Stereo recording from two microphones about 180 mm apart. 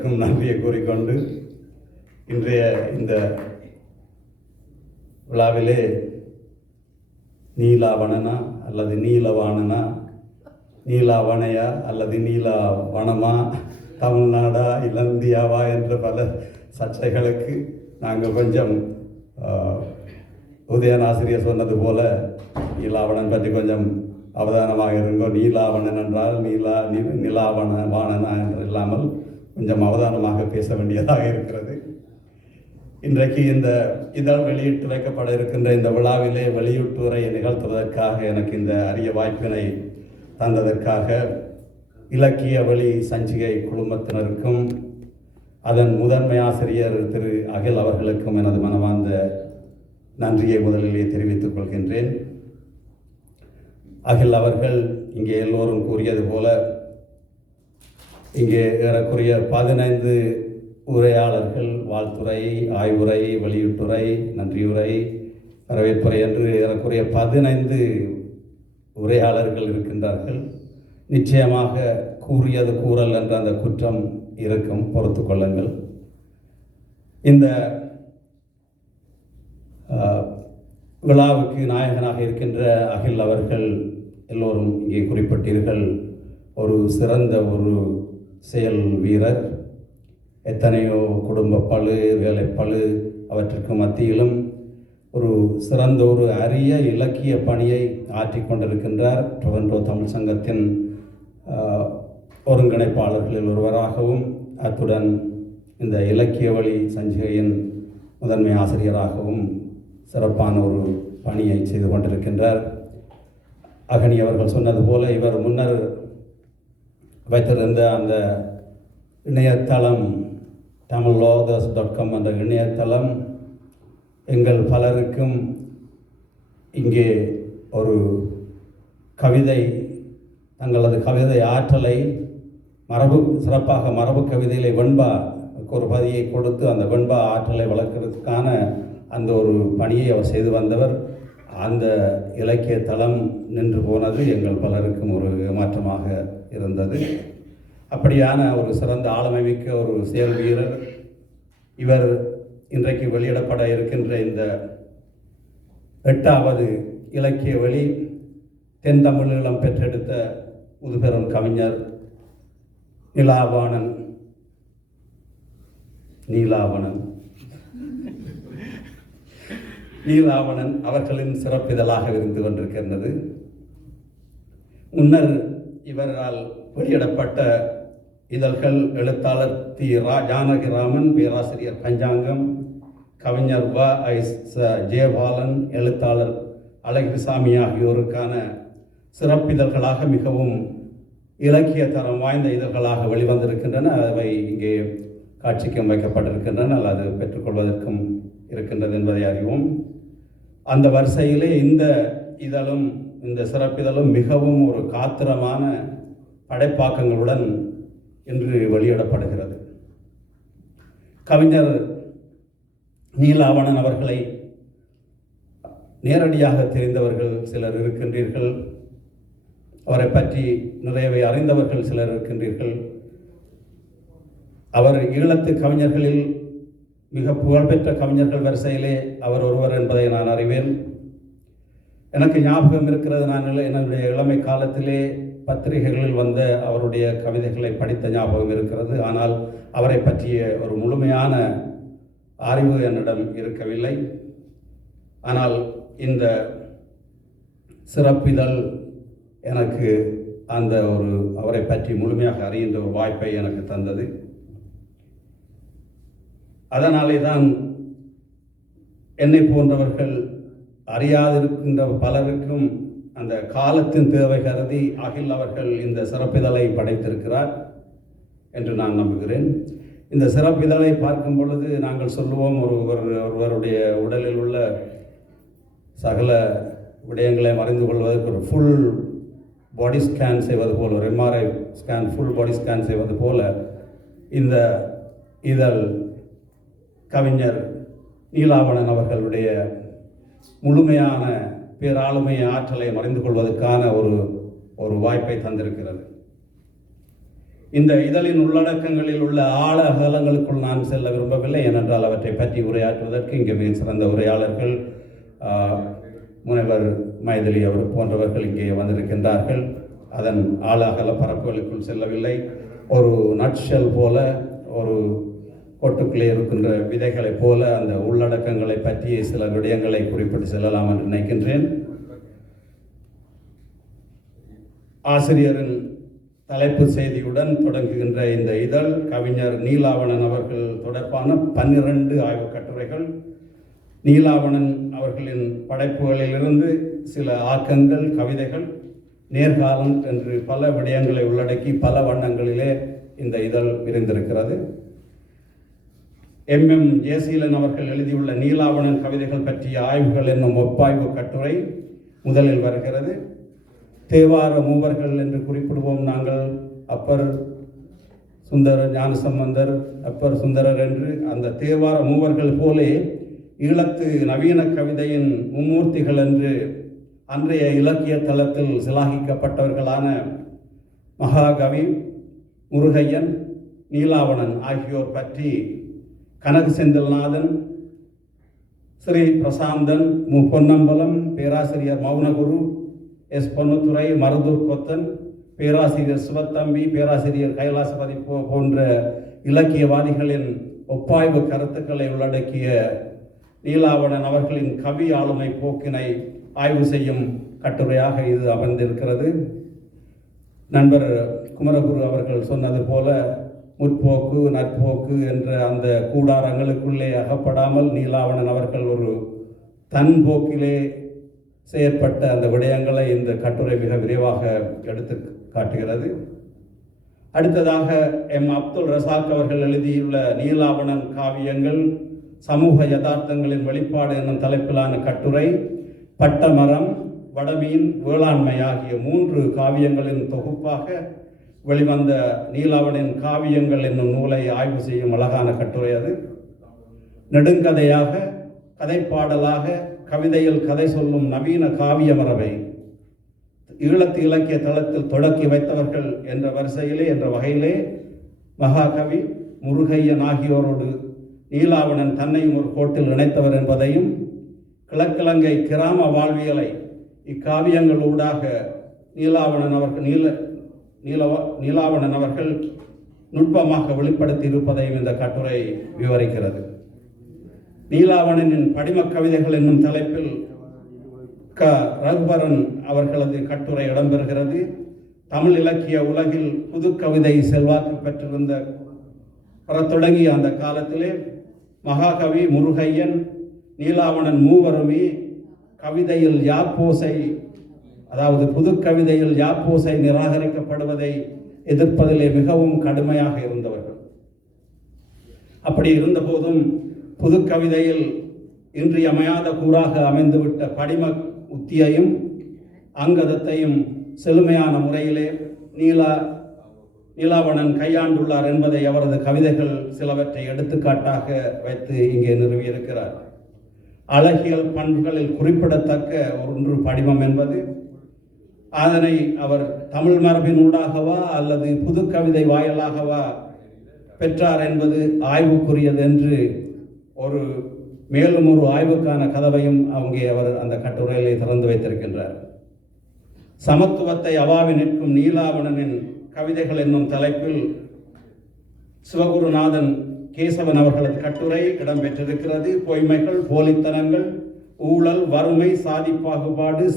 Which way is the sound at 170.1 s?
50° left (ahead or behind).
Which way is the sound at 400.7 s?
50° left (ahead or behind).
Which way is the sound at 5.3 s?
45° left (ahead or behind).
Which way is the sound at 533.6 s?
50° left (ahead or behind).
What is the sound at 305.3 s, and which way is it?
Mantra, 50° left (ahead or behind).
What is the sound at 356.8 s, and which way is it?
A man's voice, 50° left (ahead or behind).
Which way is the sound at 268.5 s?
50° left (ahead or behind).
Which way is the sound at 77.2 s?
40° left (ahead or behind).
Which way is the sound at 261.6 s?
50° left (ahead or behind).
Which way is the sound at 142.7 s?
50° left (ahead or behind).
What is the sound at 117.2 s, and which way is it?
A man's voice, 40° left (ahead or behind).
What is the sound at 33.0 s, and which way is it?
A man's voice, 40° left (ahead or behind).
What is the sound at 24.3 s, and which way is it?
A man's voice, 45° left (ahead or behind).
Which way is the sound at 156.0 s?
50° left (ahead or behind).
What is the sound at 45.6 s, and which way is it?
A man's voice, 40° left (ahead or behind).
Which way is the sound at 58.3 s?
45° left (ahead or behind).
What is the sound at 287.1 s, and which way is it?
A man's voice, 50° left (ahead or behind).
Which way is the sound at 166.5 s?
50° left (ahead or behind).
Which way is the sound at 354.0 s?
50° left (ahead or behind).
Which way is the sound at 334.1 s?
50° left (ahead or behind).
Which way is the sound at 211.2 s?
50° left (ahead or behind).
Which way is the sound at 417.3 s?
50° left (ahead or behind).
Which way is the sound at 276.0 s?
50° left (ahead or behind).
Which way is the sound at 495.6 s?
50° left (ahead or behind).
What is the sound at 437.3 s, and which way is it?
A man's voice, 50° left (ahead or behind).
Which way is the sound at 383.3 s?
50° left (ahead or behind).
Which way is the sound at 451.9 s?
50° left (ahead or behind).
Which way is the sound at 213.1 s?
50° left (ahead or behind).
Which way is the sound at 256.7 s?
50° left (ahead or behind).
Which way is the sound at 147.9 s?
50° left (ahead or behind).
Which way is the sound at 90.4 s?
45° left (ahead or behind).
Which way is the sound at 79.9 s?
40° left (ahead or behind).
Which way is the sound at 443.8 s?
50° left (ahead or behind).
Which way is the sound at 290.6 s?
50° left (ahead or behind).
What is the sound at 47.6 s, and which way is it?
Speech, 45° left (ahead or behind).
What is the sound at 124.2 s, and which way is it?
A man's voice, 45° left (ahead or behind).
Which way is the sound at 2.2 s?
45° left (ahead or behind).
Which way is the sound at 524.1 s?
50° left (ahead or behind).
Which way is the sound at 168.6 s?
5° left (ahead or behind).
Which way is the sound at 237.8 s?
50° left (ahead or behind).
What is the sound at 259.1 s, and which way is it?
A man's voice, 50° left (ahead or behind).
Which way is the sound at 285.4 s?
50° left (ahead or behind).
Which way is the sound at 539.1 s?
50° left (ahead or behind).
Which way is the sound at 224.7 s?
50° left (ahead or behind).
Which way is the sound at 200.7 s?
50° left (ahead or behind).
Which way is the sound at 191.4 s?
50° left (ahead or behind).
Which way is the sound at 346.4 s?
50° left (ahead or behind).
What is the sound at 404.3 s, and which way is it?
A man's voice, 50° left (ahead or behind).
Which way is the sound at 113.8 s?
45° left (ahead or behind).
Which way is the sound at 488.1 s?
50° left (ahead or behind).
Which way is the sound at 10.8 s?
45° left (ahead or behind).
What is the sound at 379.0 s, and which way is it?
A man's voice, 50° left (ahead or behind).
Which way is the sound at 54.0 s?
40° left (ahead or behind).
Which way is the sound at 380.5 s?
50° left (ahead or behind).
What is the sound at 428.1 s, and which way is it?
A man's voice, 50° left (ahead or behind).